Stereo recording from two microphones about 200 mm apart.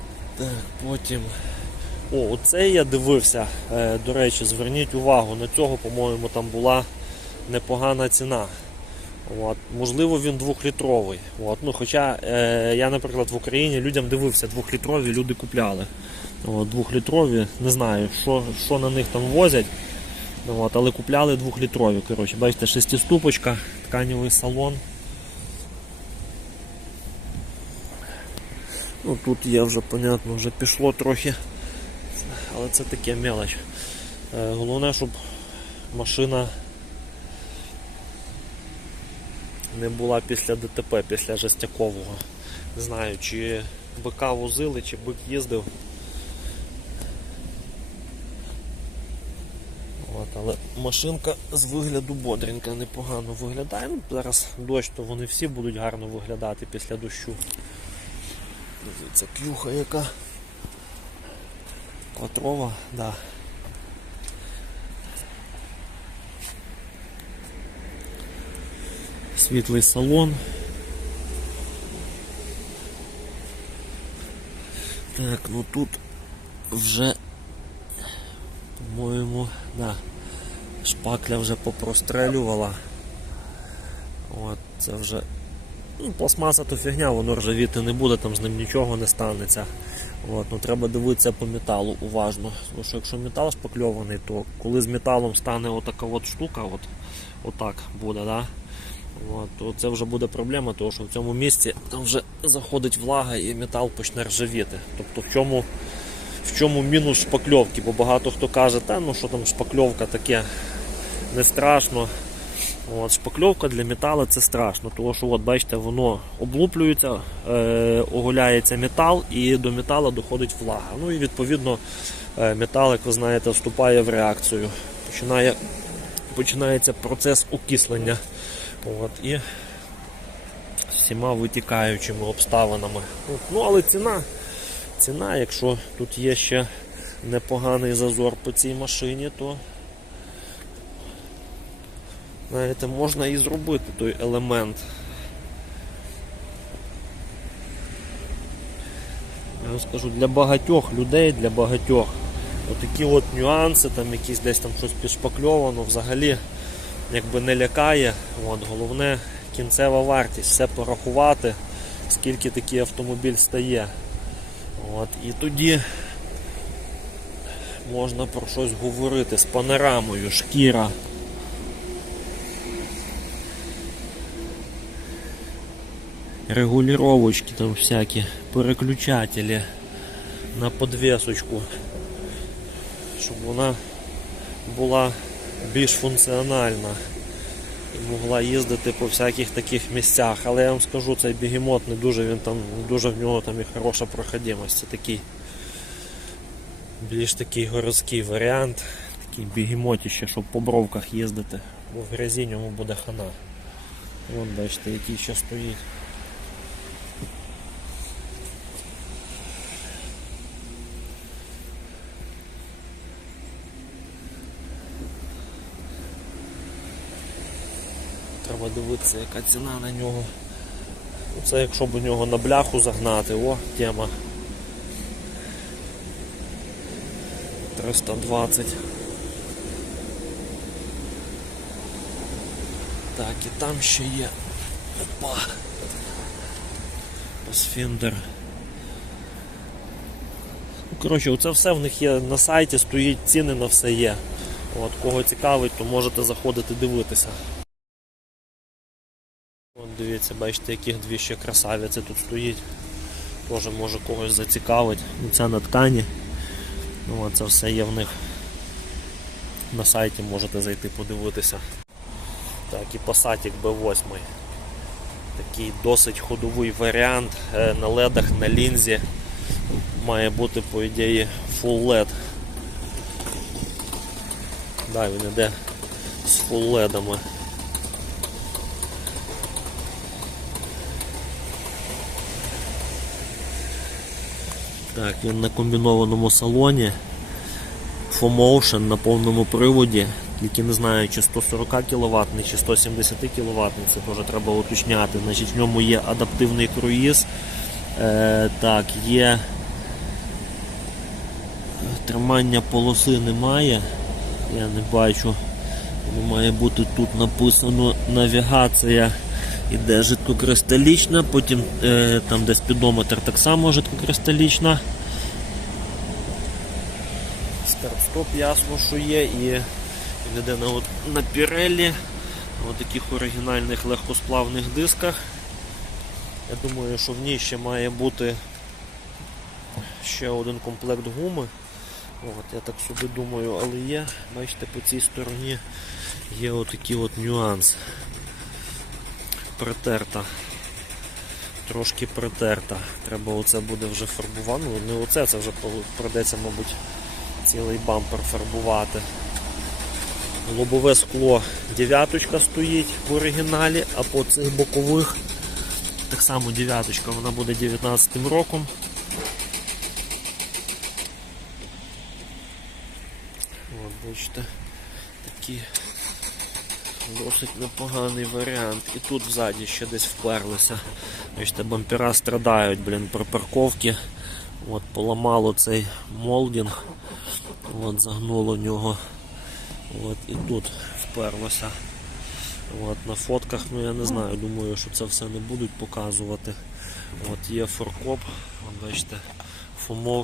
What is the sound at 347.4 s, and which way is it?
Speech, 5° right (ahead or behind).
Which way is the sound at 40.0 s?
10° right (ahead or behind).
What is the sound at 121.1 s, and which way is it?
Speech, centre (ahead or behind).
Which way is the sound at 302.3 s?
5° left (ahead or behind).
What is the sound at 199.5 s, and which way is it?
Speech, 10° right (ahead or behind).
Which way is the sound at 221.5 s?
10° left (ahead or behind).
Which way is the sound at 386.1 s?
15° right (ahead or behind).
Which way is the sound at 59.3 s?
15° left (ahead or behind).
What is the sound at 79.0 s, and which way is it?
Speech, 20° right (ahead or behind).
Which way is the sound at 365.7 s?
60° right (ahead or behind).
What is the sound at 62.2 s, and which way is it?
Speech, 20° right (ahead or behind).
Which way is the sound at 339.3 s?
Centre (ahead or behind).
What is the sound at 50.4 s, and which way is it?
A man's voice, 20° left (ahead or behind).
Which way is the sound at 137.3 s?
20° right (ahead or behind).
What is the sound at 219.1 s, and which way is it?
Speech, 10° left (ahead or behind).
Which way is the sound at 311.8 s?
10° left (ahead or behind).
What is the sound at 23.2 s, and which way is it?
Speech, centre (ahead or behind).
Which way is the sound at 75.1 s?
10° right (ahead or behind).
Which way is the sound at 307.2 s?
10° left (ahead or behind).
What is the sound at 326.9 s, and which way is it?
Speech, centre (ahead or behind).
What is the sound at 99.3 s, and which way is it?
Speech, 15° left (ahead or behind).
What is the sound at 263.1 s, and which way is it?
Speech, 5° left (ahead or behind).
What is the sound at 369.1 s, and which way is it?
Speech, centre (ahead or behind).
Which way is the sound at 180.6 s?
5° left (ahead or behind).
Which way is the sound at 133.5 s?
5° right (ahead or behind).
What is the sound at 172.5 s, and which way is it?
Vehicle, 50° right (ahead or behind).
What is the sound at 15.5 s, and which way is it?
Speech, 5° right (ahead or behind).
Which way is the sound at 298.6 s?
10° left (ahead or behind).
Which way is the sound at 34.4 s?
15° left (ahead or behind).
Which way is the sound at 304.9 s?
20° left (ahead or behind).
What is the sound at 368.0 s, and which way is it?
Speech, 5° right (ahead or behind).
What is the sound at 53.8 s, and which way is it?
Speech, centre (ahead or behind).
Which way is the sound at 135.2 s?
Centre (ahead or behind).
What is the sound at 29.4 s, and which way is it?
Speech, 15° right (ahead or behind).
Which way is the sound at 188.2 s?
5° left (ahead or behind).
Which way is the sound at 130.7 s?
10° right (ahead or behind).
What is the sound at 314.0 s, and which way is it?
Speech, 5° left (ahead or behind).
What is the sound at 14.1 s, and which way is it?
Speech, 15° right (ahead or behind).